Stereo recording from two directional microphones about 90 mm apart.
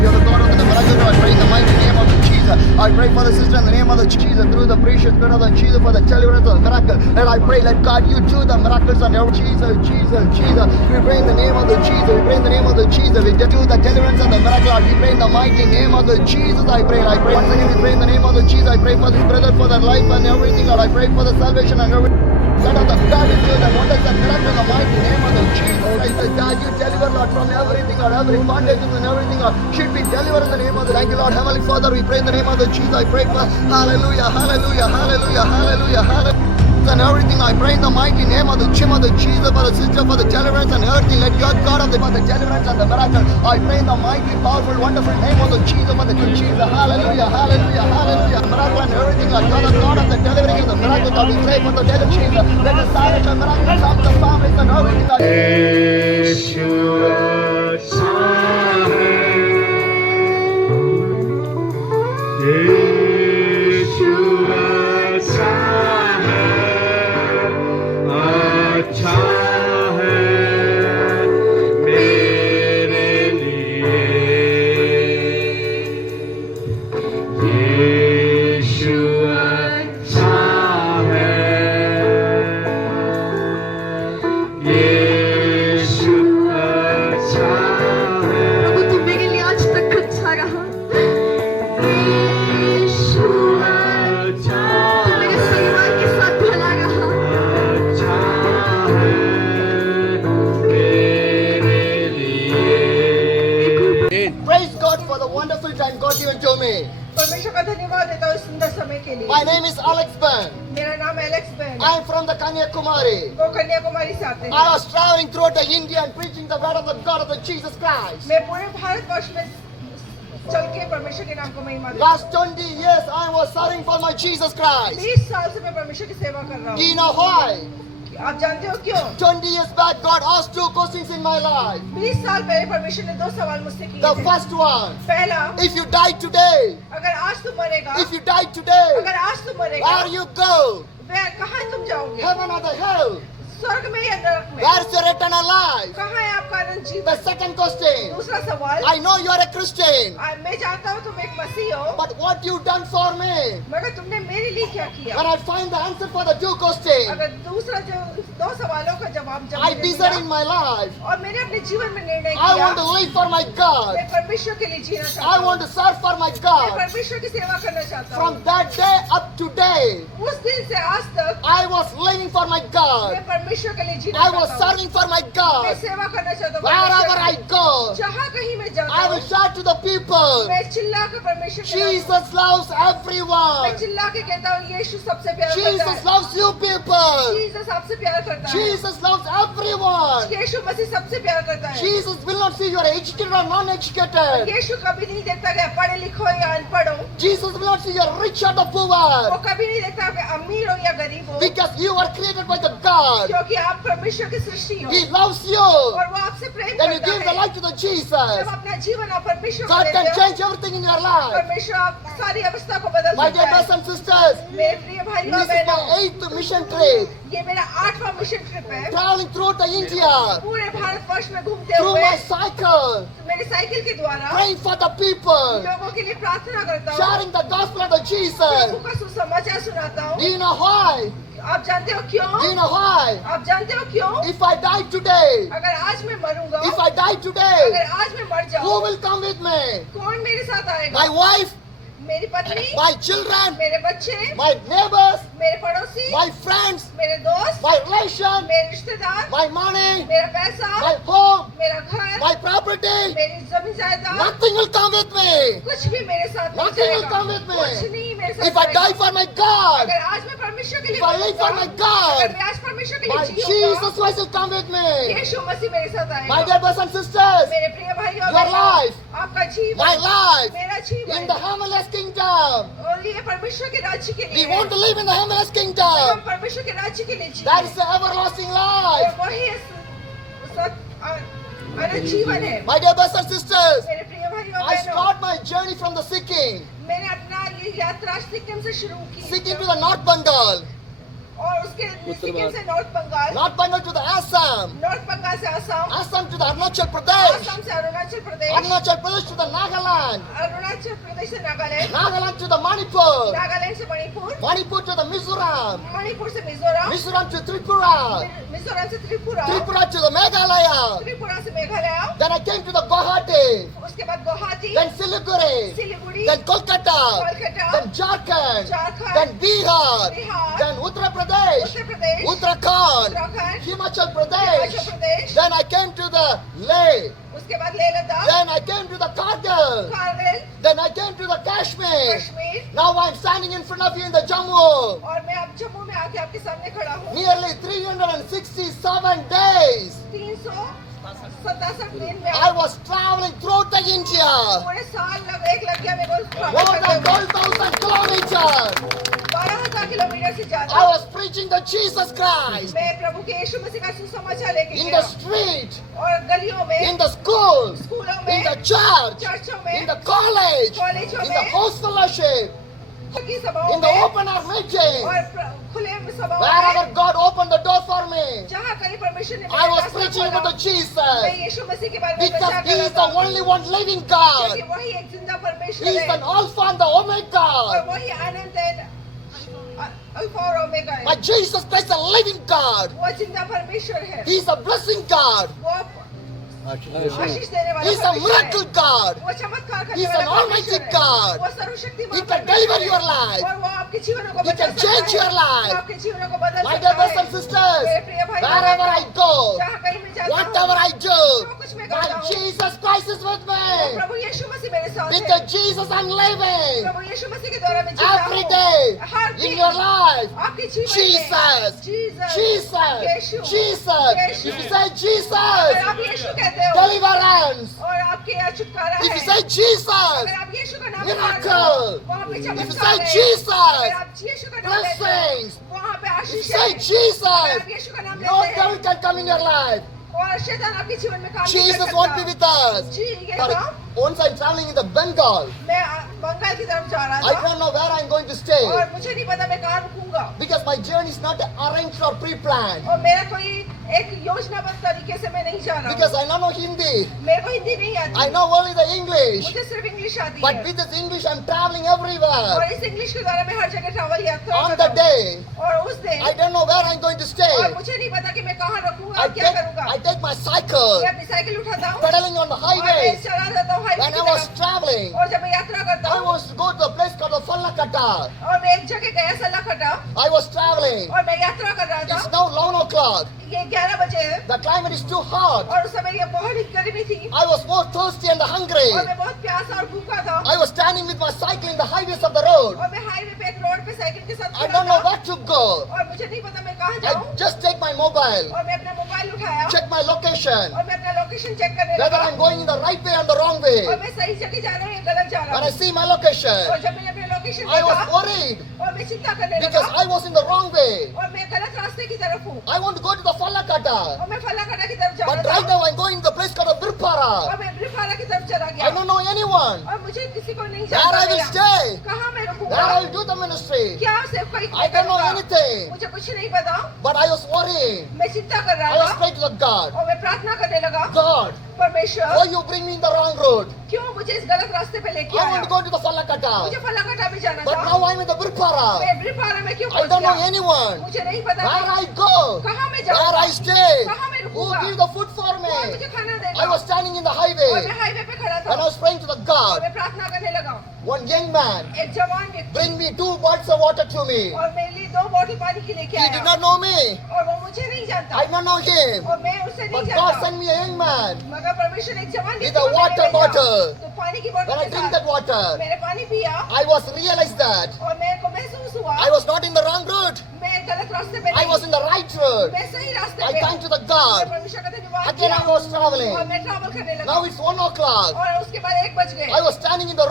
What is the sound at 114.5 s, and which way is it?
A man's voice, 90° left.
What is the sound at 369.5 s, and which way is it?
A woman's voice, 60° left (ahead or behind).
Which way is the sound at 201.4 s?
65° left (ahead or behind).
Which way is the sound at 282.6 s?
70° left (ahead or behind).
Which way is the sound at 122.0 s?
85° left.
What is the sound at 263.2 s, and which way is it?
Speech, 60° left (ahead or behind).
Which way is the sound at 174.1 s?
60° left (ahead or behind).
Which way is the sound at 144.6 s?
90° left.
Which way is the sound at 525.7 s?
65° left (ahead or behind).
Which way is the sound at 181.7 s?
75° left (ahead or behind).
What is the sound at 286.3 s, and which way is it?
A woman's voice, 60° left (ahead or behind).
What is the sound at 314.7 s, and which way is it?
Speech, 50° left (ahead or behind).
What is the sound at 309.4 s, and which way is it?
Speech, 55° left (ahead or behind).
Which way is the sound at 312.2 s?
70° left (ahead or behind).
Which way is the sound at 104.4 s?
90° left.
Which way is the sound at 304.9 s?
55° left (ahead or behind).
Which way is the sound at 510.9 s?
60° left (ahead or behind).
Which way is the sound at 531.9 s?
50° left (ahead or behind).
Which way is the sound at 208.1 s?
50° left (ahead or behind).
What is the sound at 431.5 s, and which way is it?
Speech, 75° left (ahead or behind).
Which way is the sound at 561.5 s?
55° left (ahead or behind).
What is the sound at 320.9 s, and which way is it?
A man's voice, 50° left (ahead or behind).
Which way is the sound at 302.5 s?
65° left (ahead or behind).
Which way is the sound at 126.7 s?
80° left.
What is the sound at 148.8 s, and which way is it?
A man's voice, 85° left.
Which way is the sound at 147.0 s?
75° left (ahead or behind).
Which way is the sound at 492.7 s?
60° left (ahead or behind).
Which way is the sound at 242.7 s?
75° left (ahead or behind).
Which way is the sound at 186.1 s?
65° left (ahead or behind).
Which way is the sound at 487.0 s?
50° left (ahead or behind).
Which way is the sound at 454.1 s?
40° left (ahead or behind).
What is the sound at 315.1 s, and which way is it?
A man's voice, 65° left (ahead or behind).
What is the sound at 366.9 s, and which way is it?
A woman's voice, 55° left (ahead or behind).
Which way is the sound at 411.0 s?
65° left (ahead or behind).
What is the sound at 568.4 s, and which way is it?
Speech, 40° left (ahead or behind).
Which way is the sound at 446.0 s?
60° left (ahead or behind).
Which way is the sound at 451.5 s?
55° left (ahead or behind).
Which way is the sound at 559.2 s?
75° left (ahead or behind).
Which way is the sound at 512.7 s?
50° left (ahead or behind).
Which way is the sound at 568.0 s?
60° left (ahead or behind).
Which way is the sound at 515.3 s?
65° left (ahead or behind).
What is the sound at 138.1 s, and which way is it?
Speech, 80° left.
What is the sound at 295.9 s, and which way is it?
Speech, 60° left (ahead or behind).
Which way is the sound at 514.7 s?
50° left (ahead or behind).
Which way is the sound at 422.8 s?
65° left (ahead or behind).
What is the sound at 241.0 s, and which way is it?
Speech, 70° left (ahead or behind).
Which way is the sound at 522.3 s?
60° left (ahead or behind).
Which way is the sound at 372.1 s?
75° left (ahead or behind).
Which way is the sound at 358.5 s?
75° left (ahead or behind).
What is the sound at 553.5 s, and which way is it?
Speech, 60° left (ahead or behind).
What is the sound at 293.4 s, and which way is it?
A woman's voice, 60° left (ahead or behind).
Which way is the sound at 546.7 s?
60° left (ahead or behind).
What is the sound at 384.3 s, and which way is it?
Speech, 65° left (ahead or behind).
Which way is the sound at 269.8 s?
60° left (ahead or behind).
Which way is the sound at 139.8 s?
75° left (ahead or behind).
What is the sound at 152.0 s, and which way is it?
Speech, 75° left (ahead or behind).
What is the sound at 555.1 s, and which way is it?
Speech, 55° left (ahead or behind).